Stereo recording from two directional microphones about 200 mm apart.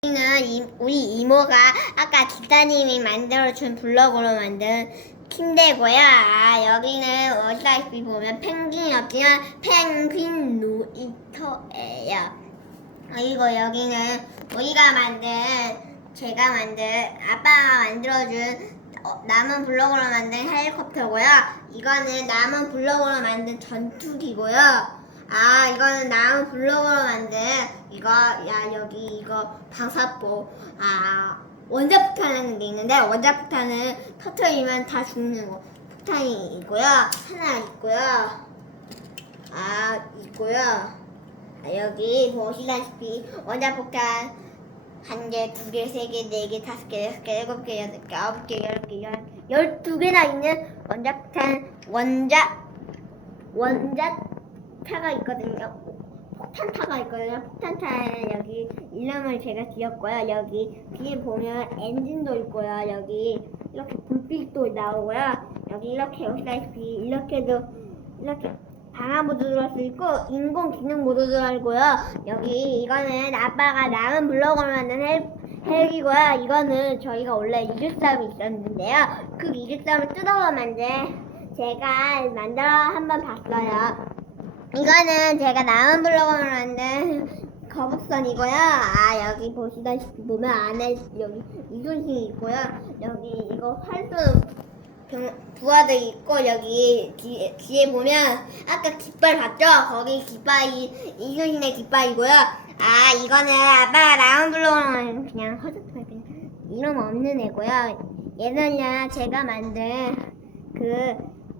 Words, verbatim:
우리는 우리 이모가 아까 기사님이 만들어준 블럭으로 만든 침대고요. 아, 여기는 어디다시피 보면 펭귄이 없지만 펭귄 놀이터예요. 그리고 여기는 우리가 만든 제가 만든 아빠가 만들어준 어, 남은 블럭으로 만든 헬리콥터고요. 이거는 남은 블럭으로 만든 전투기고요. 아, 이거는 남은 블럭으로 만든 이거 야 여기 이거 방사포. 아, 원자폭탄이라는 게 있는데 원자폭탄은 터뜨리면 다 죽는 거 폭탄이 있고요. 하나 있고요. 아, 있고요. 아, 여기 보시다시피 원자폭탄 한 개, 두 개, 세 개, 네 개, 다섯 개, 여섯 개, 일곱 개, 여덟 개, 아홉 개, 열 개, 열 개, 열두 개나 있는 원자폭탄, 원자, 원자타가 있거든요. 폭탄타가 있거든요. 폭탄타는 여기 이름을 제가 지었고요. 여기 뒤에 보면 엔진도 있고요. 여기 이렇게 불빛도 나오고요. 여기 이렇게 보시다시피 이렇게도 이렇게 방화 모드 들어갈 수 있고 인공지능 모드 들어가고요. 여기 이거는 아빠가 남은 블럭으로 만든 헬, 헬기고요. 이거는 저희가 원래 이륙섬이 있었는데요. 그 이륙섬을 뜯어서 만든 제가 만들어 한번 봤어요. 이거는 제가 남은 블럭으로 만든 거북선이고요. 아, 여기 보시다시피 보면 안에 여기 이순신이 있고요. 여기 이거 활도 부하들이 있고 여기 뒤에, 뒤에 보면 아까 깃발 봤죠? 거기 깃발이 이순신의 깃발이고요. 아, 이거는 아빠가 남은 블록은 그냥 허접하게 그냥 이름 없는 애고요. 얘는요 제가 만든 그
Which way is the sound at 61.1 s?
25° left (ahead or behind).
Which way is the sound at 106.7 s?
45° left (ahead or behind).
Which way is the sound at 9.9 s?
50° left (ahead or behind).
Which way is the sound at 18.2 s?
55° left (ahead or behind).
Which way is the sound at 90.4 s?
45° left (ahead or behind).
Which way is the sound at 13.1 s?
70° left (ahead or behind).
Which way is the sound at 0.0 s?
65° left (ahead or behind).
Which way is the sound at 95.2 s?
40° right (ahead or behind).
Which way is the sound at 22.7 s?
60° left (ahead or behind).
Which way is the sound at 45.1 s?
Centre (ahead or behind).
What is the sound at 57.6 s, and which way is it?
A woman's voice, centre (ahead or behind).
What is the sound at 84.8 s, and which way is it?
A woman's voice, 50° left (ahead or behind).